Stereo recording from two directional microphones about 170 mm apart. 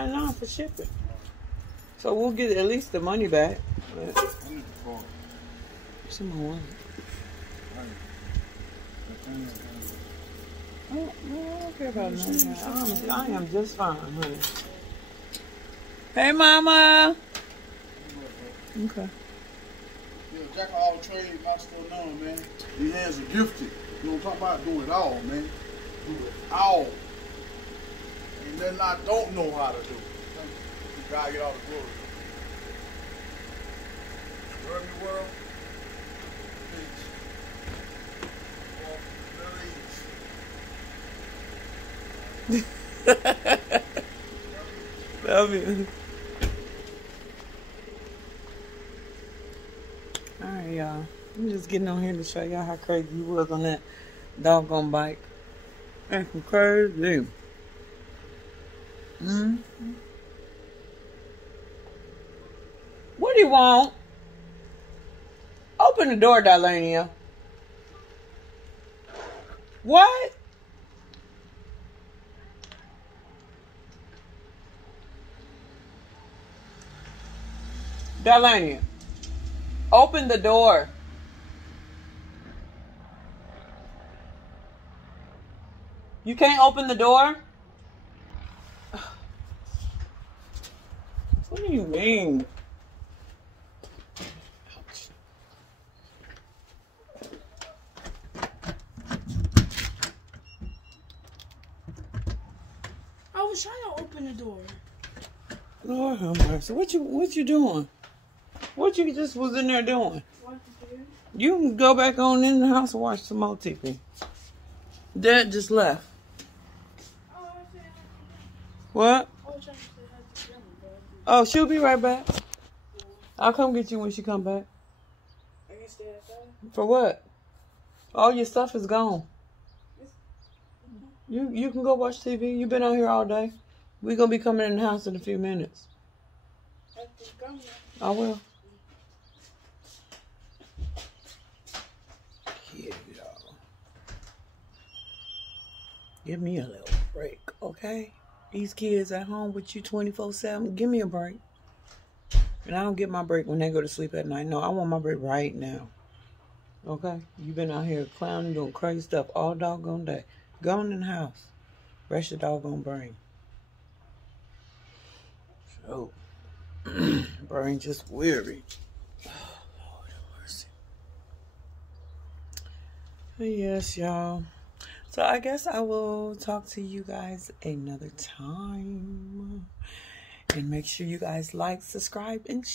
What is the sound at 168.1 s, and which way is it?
Speech, 10° left (ahead or behind).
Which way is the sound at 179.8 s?
5° right (ahead or behind).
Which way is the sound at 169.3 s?
5° right (ahead or behind).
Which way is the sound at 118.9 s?
5° right (ahead or behind).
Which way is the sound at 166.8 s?
10° right (ahead or behind).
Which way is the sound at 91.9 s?
30° right (ahead or behind).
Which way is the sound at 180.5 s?
10° right (ahead or behind).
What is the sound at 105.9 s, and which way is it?
Speech, 35° right (ahead or behind).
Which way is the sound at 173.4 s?
Centre (ahead or behind).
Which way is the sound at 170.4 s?
25° right (ahead or behind).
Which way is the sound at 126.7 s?
5° left (ahead or behind).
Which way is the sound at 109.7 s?
45° right (ahead or behind).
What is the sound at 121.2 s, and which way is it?
Speech, centre (ahead or behind).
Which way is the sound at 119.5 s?
10° right (ahead or behind).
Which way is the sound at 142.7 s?
Centre (ahead or behind).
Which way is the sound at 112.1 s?
25° right (ahead or behind).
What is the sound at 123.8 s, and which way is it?
Speech, 20° right (ahead or behind).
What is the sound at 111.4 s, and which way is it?
Speech, 35° right (ahead or behind).